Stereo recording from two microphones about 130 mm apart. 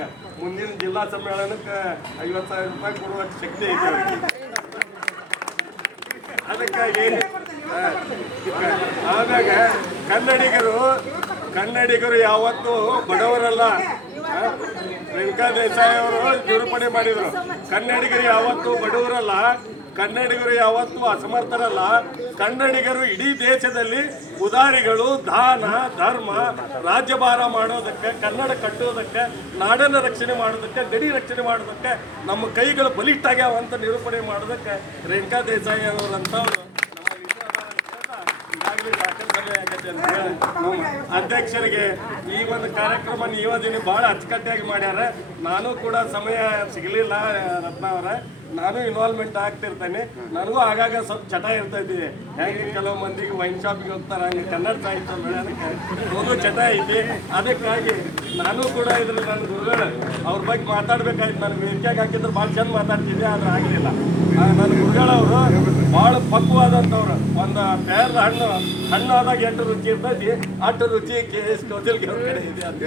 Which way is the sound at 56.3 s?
30° right (ahead or behind).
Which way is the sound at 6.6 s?
25° right (ahead or behind).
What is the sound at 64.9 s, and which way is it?
A man's voice, 30° right (ahead or behind).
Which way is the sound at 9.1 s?
25° right (ahead or behind).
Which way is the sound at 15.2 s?
30° right (ahead or behind).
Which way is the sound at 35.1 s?
30° right (ahead or behind).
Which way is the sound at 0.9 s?
25° right (ahead or behind).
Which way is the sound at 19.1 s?
25° right (ahead or behind).